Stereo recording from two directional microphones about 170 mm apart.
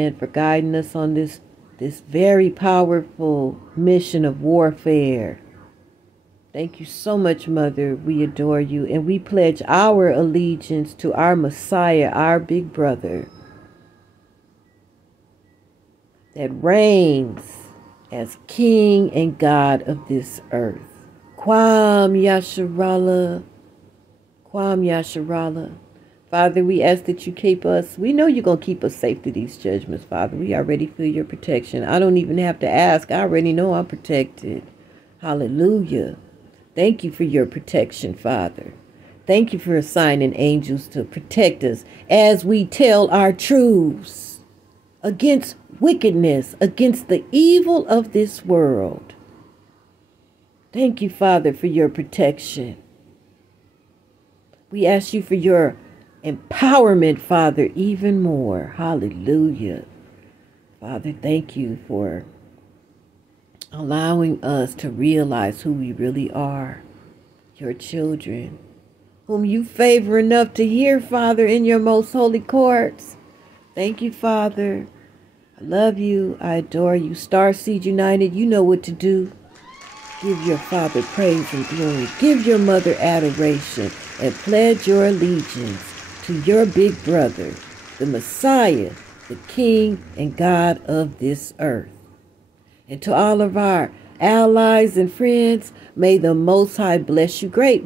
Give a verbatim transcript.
and for guiding us on this, this very powerful mission of warfare. Thank you so much, Mother. We adore you, and we pledge our allegiance to our Messiah, our big brother, that reigns as King and God of this earth. Kwam Yasharallah. Kwam Yasharallah. Father, we ask that you keep us. We know you're going to keep us safe through these judgments, Father. We already feel your protection. I don't even have to ask. I already know I'm protected. Hallelujah. Thank you for your protection, Father. Thank you for assigning angels to protect us as we tell our truths against wickedness, against the evil of this world. Thank you, Father, for your protection. We ask you for your empowerment, Father, even more. Hallelujah. Father, thank you for allowing us to realize who we really are, your children, whom you favor enough to hear, Father, in your most holy courts. Thank you, Father. I love you. I adore you. Starseed United, you know what to do. Give your Father praise and glory. Give your Mother adoration and pledge your allegiance to your big brother, the Messiah, the King and God of this earth. And to all of our allies and friends, may the Most High bless you greatly.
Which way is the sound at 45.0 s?
10° right (ahead or behind).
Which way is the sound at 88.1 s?
10° right (ahead or behind).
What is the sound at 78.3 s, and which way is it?
Speech, 15° right (ahead or behind).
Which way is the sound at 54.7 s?
10° right (ahead or behind).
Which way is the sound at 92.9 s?
10° right (ahead or behind).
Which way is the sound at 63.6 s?
10° right (ahead or behind).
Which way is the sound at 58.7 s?
10° right (ahead or behind).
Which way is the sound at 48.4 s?
20° right (ahead or behind).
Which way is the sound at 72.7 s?
30° right (ahead or behind).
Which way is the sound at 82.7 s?
15° right (ahead or behind).